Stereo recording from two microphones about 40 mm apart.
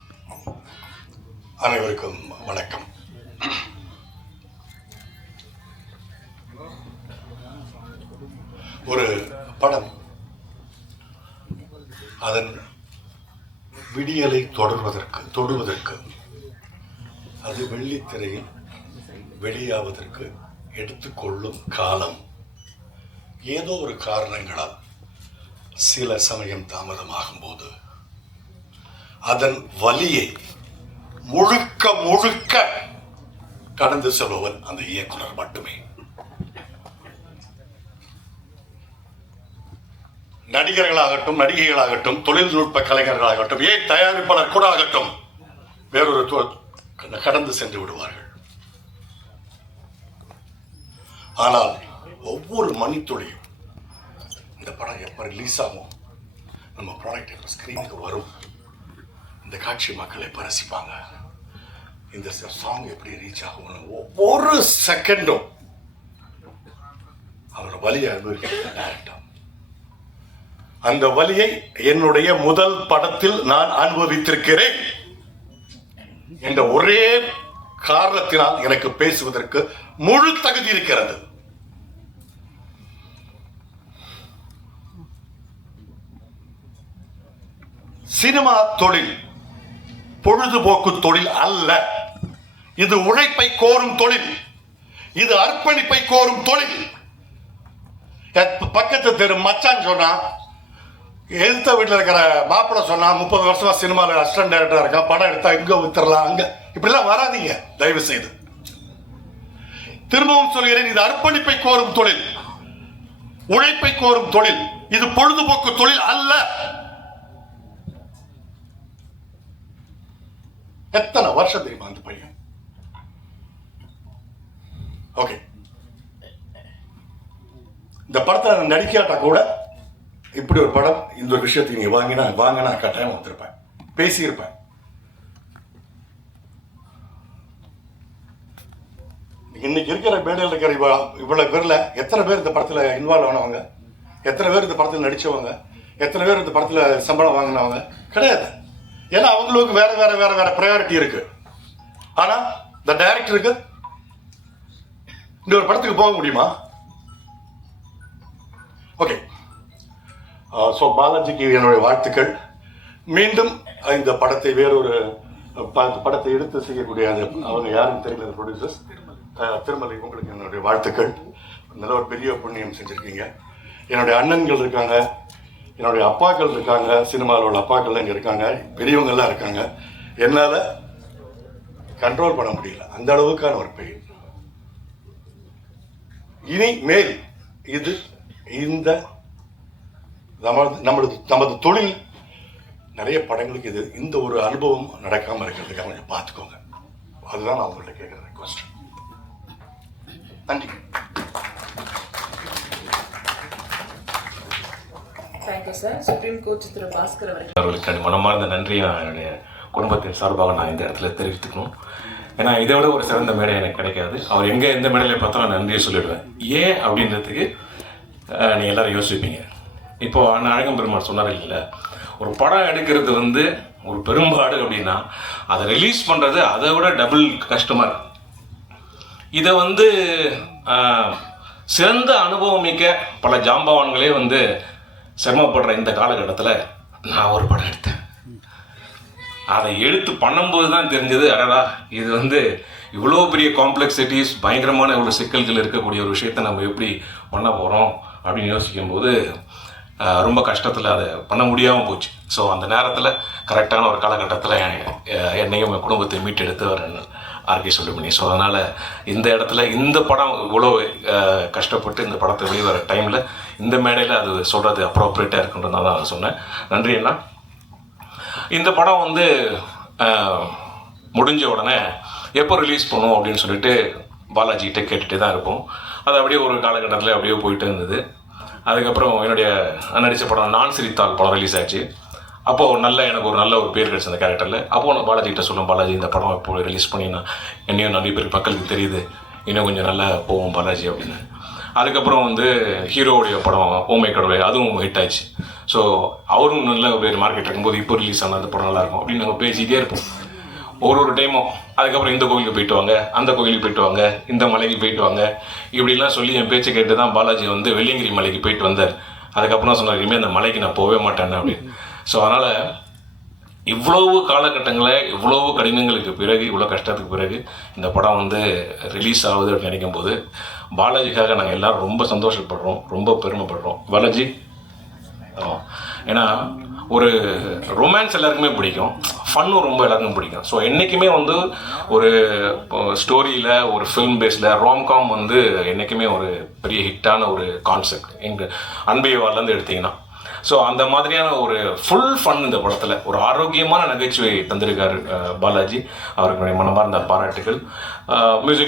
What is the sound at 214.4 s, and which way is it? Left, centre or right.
A man's voice, right.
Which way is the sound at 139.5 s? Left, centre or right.
Centre.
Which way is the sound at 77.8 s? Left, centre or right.
Right.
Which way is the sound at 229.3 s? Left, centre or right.
Centre.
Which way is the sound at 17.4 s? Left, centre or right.
Right.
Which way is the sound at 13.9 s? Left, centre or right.
Right.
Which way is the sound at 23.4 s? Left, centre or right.
Right.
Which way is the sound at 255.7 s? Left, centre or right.
Right.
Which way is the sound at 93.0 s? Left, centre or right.
Right.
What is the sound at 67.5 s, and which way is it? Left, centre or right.
A man's voice, right.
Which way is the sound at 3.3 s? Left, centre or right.
Centre.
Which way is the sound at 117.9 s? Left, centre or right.
Right.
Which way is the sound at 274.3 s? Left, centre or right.
Centre.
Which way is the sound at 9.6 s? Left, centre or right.
Right.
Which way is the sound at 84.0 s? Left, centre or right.
Right.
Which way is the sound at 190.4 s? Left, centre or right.
Right.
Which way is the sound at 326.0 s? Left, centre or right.
Right.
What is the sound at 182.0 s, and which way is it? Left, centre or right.
A man's voice, right.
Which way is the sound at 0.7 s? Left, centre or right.
Right.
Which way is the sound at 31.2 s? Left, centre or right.
Right.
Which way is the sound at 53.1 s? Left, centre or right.
Right.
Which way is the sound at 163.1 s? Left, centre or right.
Right.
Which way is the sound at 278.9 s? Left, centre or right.
Right.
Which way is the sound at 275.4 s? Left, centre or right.
Right.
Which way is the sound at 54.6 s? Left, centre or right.
Right.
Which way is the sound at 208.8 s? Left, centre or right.
Right.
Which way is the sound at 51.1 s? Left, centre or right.
Centre.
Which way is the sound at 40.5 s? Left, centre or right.
Right.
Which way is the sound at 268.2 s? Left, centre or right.
Centre.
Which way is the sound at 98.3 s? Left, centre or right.
Right.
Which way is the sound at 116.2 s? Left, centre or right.
Right.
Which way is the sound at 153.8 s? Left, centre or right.
Right.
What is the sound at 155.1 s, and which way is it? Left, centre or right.
Speech, right.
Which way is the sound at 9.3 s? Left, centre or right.
Right.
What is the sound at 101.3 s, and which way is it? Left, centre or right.
A man's voice, right.